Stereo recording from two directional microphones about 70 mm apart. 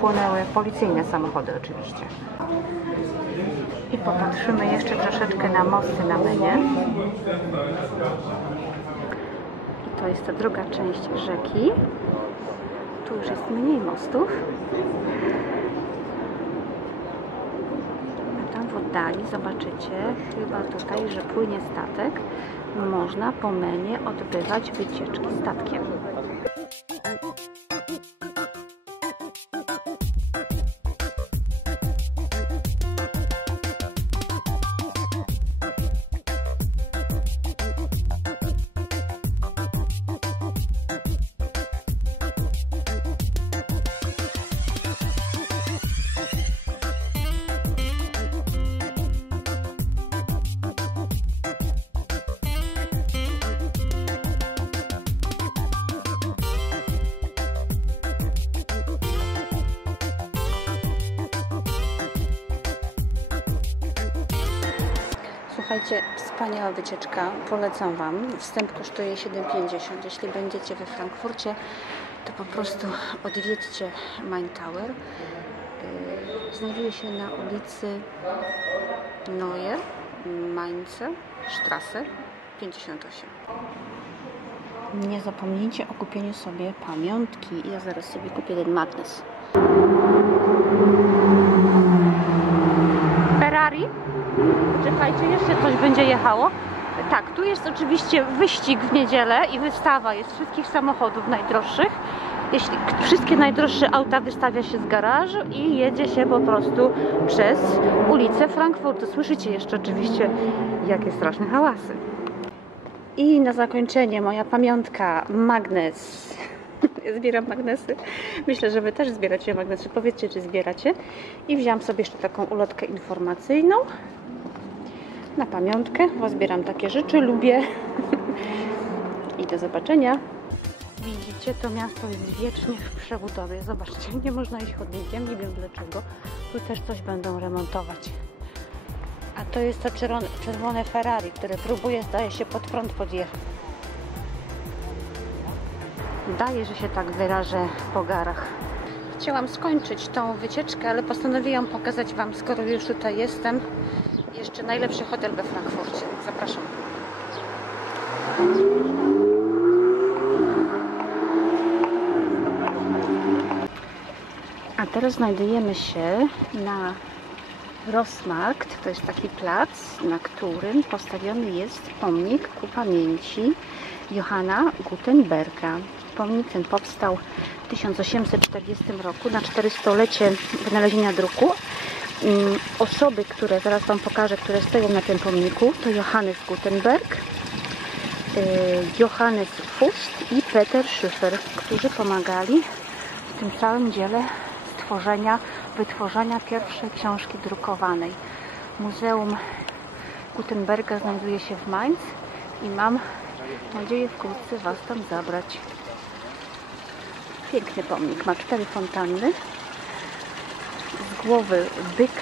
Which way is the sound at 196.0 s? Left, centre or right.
Left.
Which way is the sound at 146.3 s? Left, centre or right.
Centre.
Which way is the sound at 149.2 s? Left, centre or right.
Centre.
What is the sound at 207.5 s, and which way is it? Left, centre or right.
Speech, centre.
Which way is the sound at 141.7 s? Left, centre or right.
Centre.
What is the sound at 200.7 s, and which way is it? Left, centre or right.
Speech, centre.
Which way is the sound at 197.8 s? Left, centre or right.
Left.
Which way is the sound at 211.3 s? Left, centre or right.
Centre.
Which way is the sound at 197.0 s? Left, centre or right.
Centre.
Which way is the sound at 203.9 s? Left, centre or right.
Centre.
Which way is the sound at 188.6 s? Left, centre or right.
Centre.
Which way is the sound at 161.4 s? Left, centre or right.
Centre.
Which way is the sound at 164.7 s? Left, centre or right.
Centre.